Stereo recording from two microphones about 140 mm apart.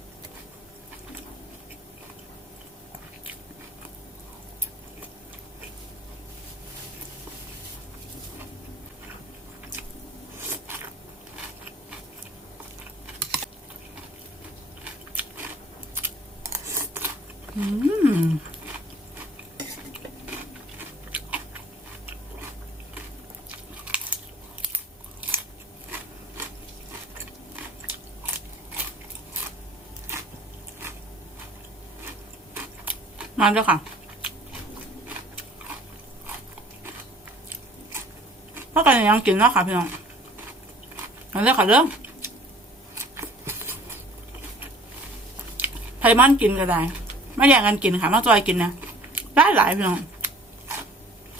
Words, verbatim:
음. 맞아 가.พ่อก็ยังกินเนาะค่ะพี่น้องมาเลยค่ะเด้อไทยมันกินก็ได้ไม่แย่งกันกินค่ะมาจอยกินนะได้หลายพี่น้อง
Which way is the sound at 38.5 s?
15° right (ahead or behind).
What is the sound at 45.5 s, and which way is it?
Speech, 10° right (ahead or behind).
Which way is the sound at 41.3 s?
10° right (ahead or behind).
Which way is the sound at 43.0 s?
20° right (ahead or behind).